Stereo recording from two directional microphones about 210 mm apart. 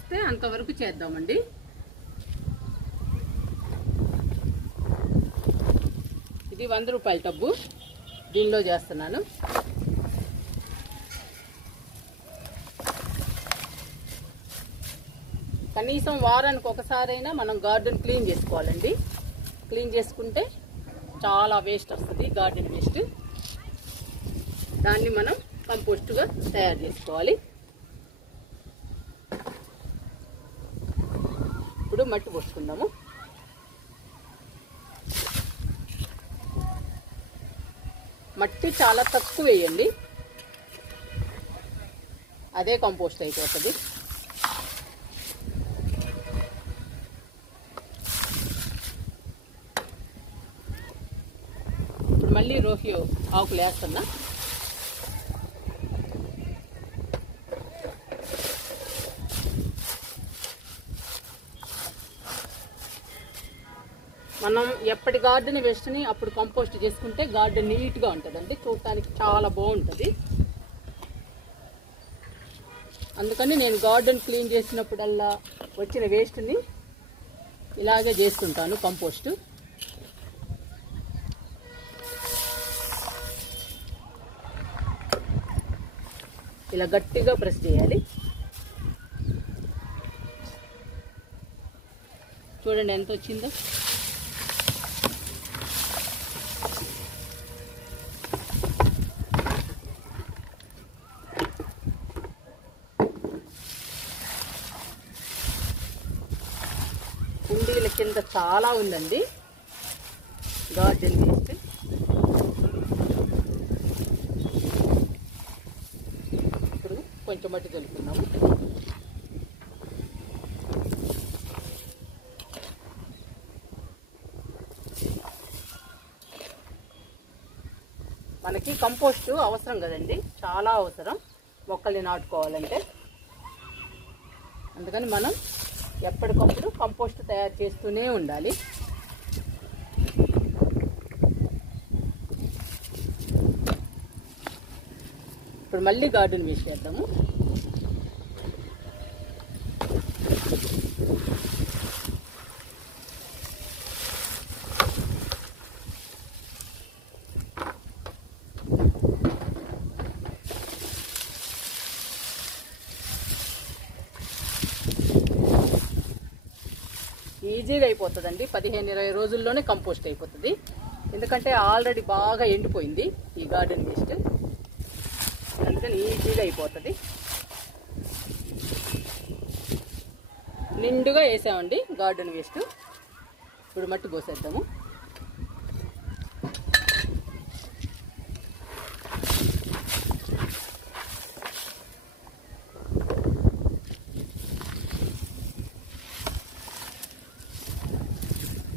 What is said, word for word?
అంతవరకు చేద్దామండి. ఇది వంద రూపాయల టబ్బు, దీనిలో చేస్తున్నాను. కనీసం వారానికి ఒకసారైనా మనం గార్డెన్ క్లీన్ చేసుకోవాలండి. క్లీన్ చేసుకుంటే చాలా వేస్ట్ వస్తుంది, గార్డెన్ వేస్ట్. దాన్ని మనం కంపోస్ట్గా తయారు చేసుకోవాలి. ఇప్పుడు మట్టి పోసుకుందాము. మట్టి చాలా తక్కువ వేయండి, అదే కంపోస్ట్ అయిపోతుంది. ఇప్పుడు మళ్ళీ రోహియో ఆకులు వేస్తున్నా. మనం ఎప్పటి గార్డెన్ వేస్ట్ని అప్పుడు కంపోస్ట్ చేసుకుంటే గార్డెన్ నీట్గా ఉంటుందండి, చూడటానికి చాలా బాగుంటుంది. అందుకని నేను గార్డెన్ క్లీన్ చేసినప్పుడల్లా వచ్చిన వేస్ట్ని ఇలాగే చేస్తుంటాను కంపోస్ట్. ఇలా గట్టిగా ప్రెస్ చేయాలి. చూడండి ఎంత వచ్చిందో. కుండీల కింద చాలా ఉందండి గార్డెన్ వేస్ట్. ఇప్పుడు కొంచెం మట్టి చల్లుకున్నాము. మనకి కంపోస్ట్ అవసరం కదండి, చాలా అవసరం మొక్కల్ని నాటుకోవాలంటే. అందుకని మనం ఎప్పటికప్పుడు కంపోస్ట్ తయారు చేస్తూనే ఉండాలి. ఇప్పుడు మళ్ళీ గార్డెన్ వేస్ట్ చేద్దాము. ఈజీగా అయిపోతుందండి, పదిహేను ఇరవై రోజుల్లోనే కంపోస్ట్ అయిపోతుంది. ఎందుకంటే ఆల్రెడీ బాగా ఎండిపోయింది ఈ గార్డెన్ వేస్ట్, అందుకని ఈజీగా అయిపోతుంది. నిండుగా వేసామండి గార్డెన్ వేస్ట్. ఇప్పుడు మట్టి పోసేద్దాము.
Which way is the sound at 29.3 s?
15° right (ahead or behind).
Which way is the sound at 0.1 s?
45° right (ahead or behind).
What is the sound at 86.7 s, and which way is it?
Speech, 15° right (ahead or behind).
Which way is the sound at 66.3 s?
20° right (ahead or behind).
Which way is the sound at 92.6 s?
30° right (ahead or behind).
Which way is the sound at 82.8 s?
15° right (ahead or behind).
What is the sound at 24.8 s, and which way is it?
Speech, 45° right (ahead or behind).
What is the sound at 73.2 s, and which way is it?
Speech, 20° right (ahead or behind).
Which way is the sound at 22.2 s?
25° right (ahead or behind).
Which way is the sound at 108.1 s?
15° right (ahead or behind).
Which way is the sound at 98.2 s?
Centre (ahead or behind).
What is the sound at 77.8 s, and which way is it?
Speech, 20° right (ahead or behind).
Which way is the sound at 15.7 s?
15° right (ahead or behind).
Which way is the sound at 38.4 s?
20° right (ahead or behind).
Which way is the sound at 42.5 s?
20° right (ahead or behind).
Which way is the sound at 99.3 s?
5° right (ahead or behind).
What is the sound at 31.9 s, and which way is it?
Speech, 20° right (ahead or behind).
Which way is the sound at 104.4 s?
Centre (ahead or behind).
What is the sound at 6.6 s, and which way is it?
A woman's voice, 25° right (ahead or behind).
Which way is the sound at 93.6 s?
Centre (ahead or behind).